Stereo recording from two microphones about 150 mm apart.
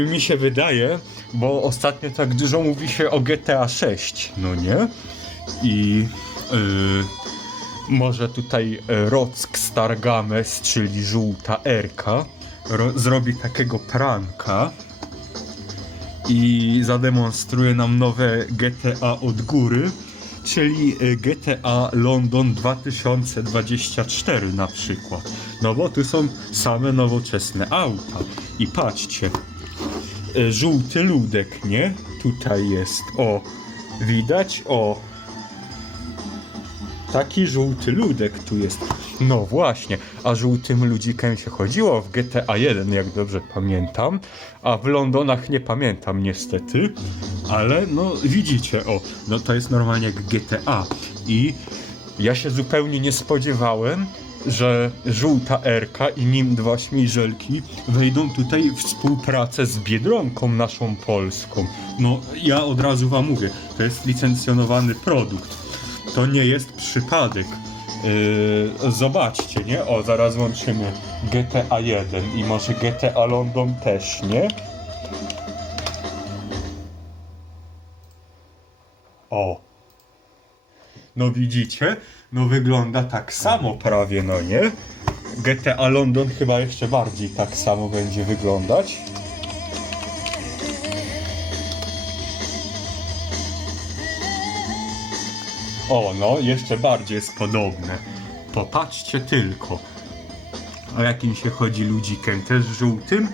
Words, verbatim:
Mi się wydaje, bo ostatnio tak dużo mówi się o G T A sześć, no nie? I yy, może tutaj Rockstar Games, czyli żółta Erka, ro- zrobi takiego pranka i zademonstruje nam nowe G T A od góry, czyli G T A London dwa tysiące dwadzieścia cztery na przykład. No bo tu są same nowoczesne auta. I patrzcie, żółty ludek, nie? Tutaj jest, o, widać, o, taki żółty ludek tu jest. No właśnie, a żółtym ludzikiem się chodziło w G T A jeden, jak dobrze pamiętam, a w Londonach nie pamiętam niestety, ale no widzicie, o, no to jest normalnie jak G T A i ja się zupełnie nie spodziewałem, że żółta Erka i nim dwa śmiżelki wejdą tutaj w współpracę z Biedronką naszą polską. No ja od razu wam mówię, to jest licencjonowany produkt, to nie jest przypadek. Yy, zobaczcie, nie? O, zaraz łączymy G T A jeden i może G T A London też, nie? O. No widzicie? No wygląda tak samo prawie, no nie? G T A London chyba jeszcze bardziej tak samo będzie wyglądać. O, no, jeszcze bardziej jest podobne. Popatrzcie tylko. O jakim się chodzi ludzikiem? Też żółtym?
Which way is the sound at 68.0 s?
45° left (ahead or behind).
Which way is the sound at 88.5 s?
25° right (ahead or behind).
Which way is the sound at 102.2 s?
15° left (ahead or behind).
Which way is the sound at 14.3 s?
40° left (ahead or behind).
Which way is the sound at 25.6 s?
25° left (ahead or behind).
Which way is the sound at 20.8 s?
65° left (ahead or behind).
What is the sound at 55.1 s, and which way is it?
Speech, 15° left (ahead or behind).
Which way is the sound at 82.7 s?
20° left (ahead or behind).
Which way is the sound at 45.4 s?
20° left (ahead or behind).